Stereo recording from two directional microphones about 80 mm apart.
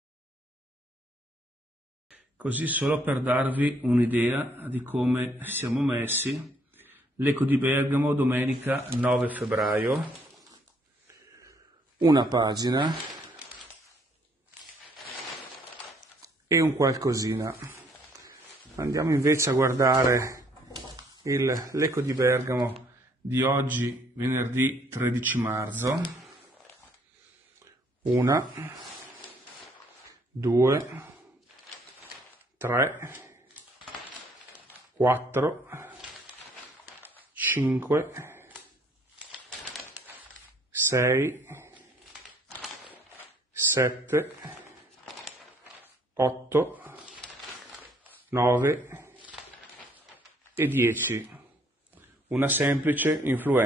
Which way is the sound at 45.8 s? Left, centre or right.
Right.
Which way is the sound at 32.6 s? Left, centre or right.
Right.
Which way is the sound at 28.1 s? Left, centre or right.
Right.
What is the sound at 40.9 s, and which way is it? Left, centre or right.
Speech, right.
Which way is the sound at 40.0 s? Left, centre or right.
Right.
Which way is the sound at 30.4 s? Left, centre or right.
Right.